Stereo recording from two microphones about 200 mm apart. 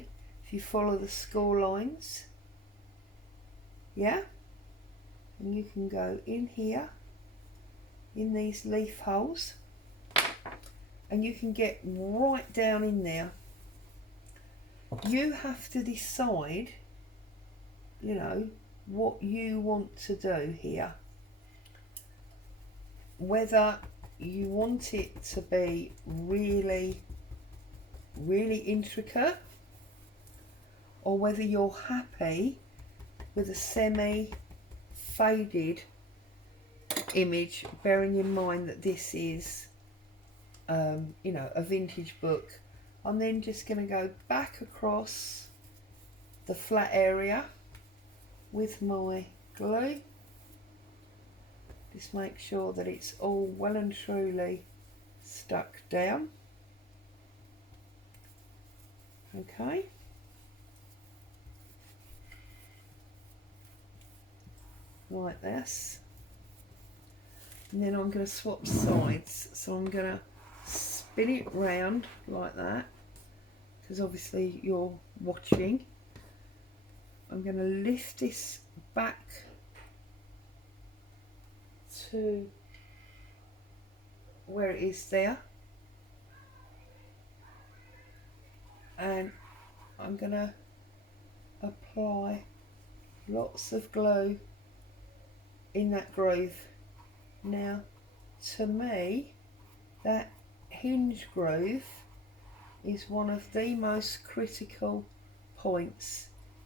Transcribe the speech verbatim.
if you follow the score lines, yeah, and you can go in here in these leaf holes and you can get right down in there. You have to decide, you know, what you want to do here, whether you want it to be really really intricate or whether you're happy with a semi faded image, bearing in mind that this is um, you know, a vintage book. I'm then just going to go back across the flat area with my glue. Just make sure that it's all well and truly stuck down. Okay. Like this. And then I'm going to swap sides. So I'm going to spin it round like that, because obviously you're watching. I'm going to lift this back to where it is there, and I'm going to apply lots of glue in that groove. Now, to me, that hinge groove is one of the most critical points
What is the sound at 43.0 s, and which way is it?
Speech, 45° left (ahead or behind).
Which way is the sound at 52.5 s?
45° left (ahead or behind).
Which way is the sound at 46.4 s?
45° left (ahead or behind).